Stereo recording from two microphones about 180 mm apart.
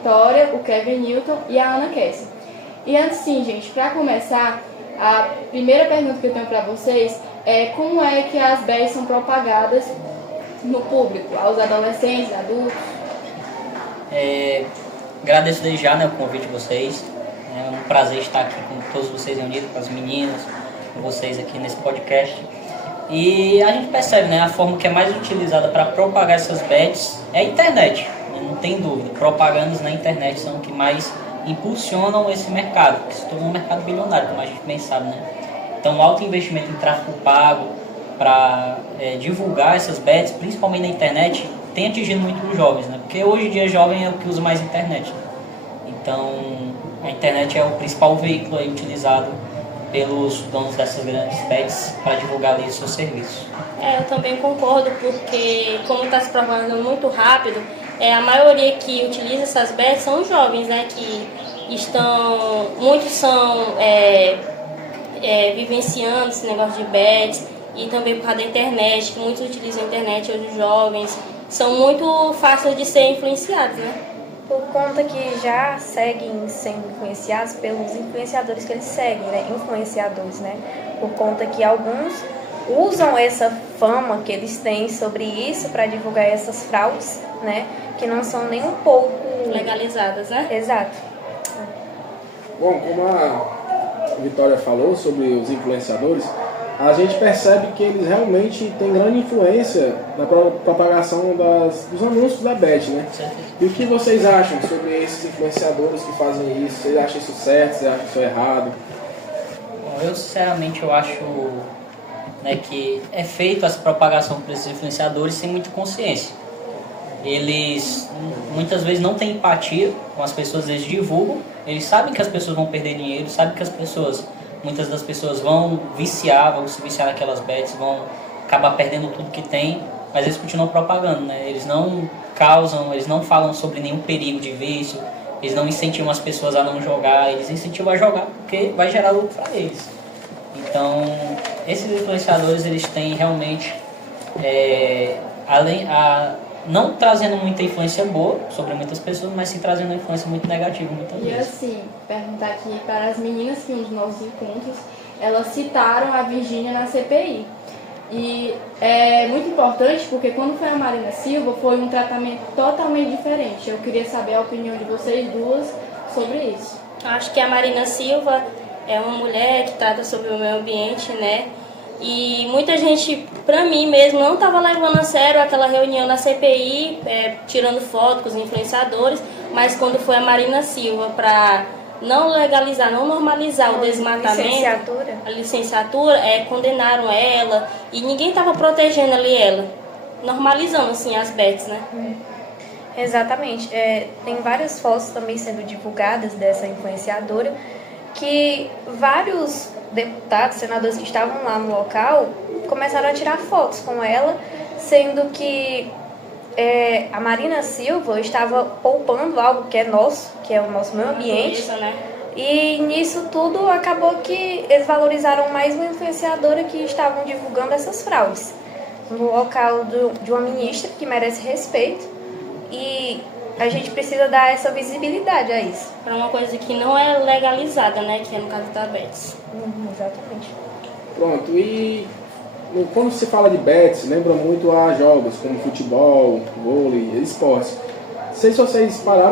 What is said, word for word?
Vitória, o Kevin Newton e a Ana Kessia. E antes sim, gente, para começar, a primeira pergunta que eu tenho para vocês é como é que as B E S são propagadas no público, aos adolescentes, adultos? É, agradeço desde já, né, o convite de vocês. É um prazer estar aqui com todos vocês reunidos, com as meninas, com vocês aqui nesse podcast. E a gente percebe, né, a forma que é mais utilizada para propagar essas B E S é a internet, né, não tem dúvida. Propagandas na internet são o que mais impulsionam esse mercado, que se tornou um mercado bilionário, como a gente bem sabe, né? Então, alto investimento em tráfego pago para é, divulgar essas B E S, principalmente na internet, tem atingido muito os jovens, né? Porque hoje em dia jovem é o que usa mais internet, né? Então, a internet é o principal veículo aí utilizado pelos donos dessas grandes B E S para divulgar ali seus serviços. É, eu também concordo, porque como está se propagando muito rápido, é, a maioria que utiliza essas B E S são os jovens, né? Que estão, muitos são é, é, vivenciando esse negócio de B E S, e também por causa da internet, que muitos utilizam a internet, hoje os jovens são muito fáceis de ser influenciados, né? Por conta que já seguem sendo influenciados pelos influenciadores que eles seguem, né? Influenciadores, né? Por conta que alguns usam essa fama que eles têm sobre isso para divulgar essas fraudes, né? Que não são nem um pouco legalizadas, né? Exato. Bom, como a Vitória falou sobre os influenciadores, a gente percebe que eles realmente têm grande influência na propagação das, dos anúncios da B E S, né? E o que vocês acham sobre esses influenciadores que fazem isso? Vocês acham isso certo? Vocês acham isso errado? Bom, eu sinceramente eu acho, né, que é feito essa propagação por esses influenciadores sem muita consciência. Eles muitas vezes não têm empatia com as pessoas, eles divulgam, eles sabem que as pessoas vão perder dinheiro, sabem que as pessoas, muitas das pessoas vão viciar, vão se viciar naquelas B E S, vão acabar perdendo tudo que tem, mas eles continuam propagando, né? Eles não causam, eles não falam sobre nenhum perigo de vício, eles não incentivam as pessoas a não jogar, eles incentivam a jogar porque vai gerar lucro para eles. Então, esses influenciadores, eles têm realmente, é, além a não trazendo muita influência boa sobre muitas pessoas, mas sim trazendo uma influência muito negativa muitas vezes. E assim, perguntar aqui para as meninas que um dos nossos encontros, elas citaram a Virgínia na C P I. E é muito importante porque quando foi a Marina Silva, foi um tratamento totalmente diferente. Eu queria saber a opinião de vocês duas sobre isso. Acho que a Marina Silva é uma mulher que trata sobre o meio ambiente, né? E muita gente, pra mim mesmo, não estava levando a sério aquela reunião na C P I, é, tirando foto com os influenciadores, mas quando foi a Marina Silva para não legalizar, não normalizar o desmatamento, licenciatura. a licenciatura, é, condenaram ela e ninguém estava protegendo ali ela, normalizando assim as B E S, né? Hum. Exatamente. É, tem várias fotos também sendo divulgadas dessa influenciadora, que vários deputados, senadores que estavam lá no local começaram a tirar fotos com ela, sendo que é, a Marina Silva estava poupando algo que é nosso, que é o nosso meio ambiente, isso, né? E nisso tudo acabou que eles valorizaram mais uma influenciadora que estavam divulgando essas fraudes no local do, de uma ministra que merece respeito, e a gente precisa dar essa visibilidade a isso. Para uma coisa que não é legalizada, né? Que é no caso da B E S. Uhum, exatamente. Pronto, e quando se fala de B E S, lembra muito a jogos como futebol, vôlei, esportes. Não sei se vocês pararam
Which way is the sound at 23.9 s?
35° right (ahead or behind).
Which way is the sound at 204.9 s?
Centre (ahead or behind).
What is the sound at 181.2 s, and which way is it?
A woman's voice, 25° right (ahead or behind).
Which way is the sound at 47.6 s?
35° right (ahead or behind).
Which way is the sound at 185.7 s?
25° right (ahead or behind).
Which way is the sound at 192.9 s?
5° left (ahead or behind).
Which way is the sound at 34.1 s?
35° right (ahead or behind).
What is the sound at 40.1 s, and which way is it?
Speech, 40° right (ahead or behind).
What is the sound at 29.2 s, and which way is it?
A man's voice, 45° right (ahead or behind).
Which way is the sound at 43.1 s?
40° right (ahead or behind).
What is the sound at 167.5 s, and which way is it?
A woman's voice, 30° right (ahead or behind).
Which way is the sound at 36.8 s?
45° right (ahead or behind).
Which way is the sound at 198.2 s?
Centre (ahead or behind).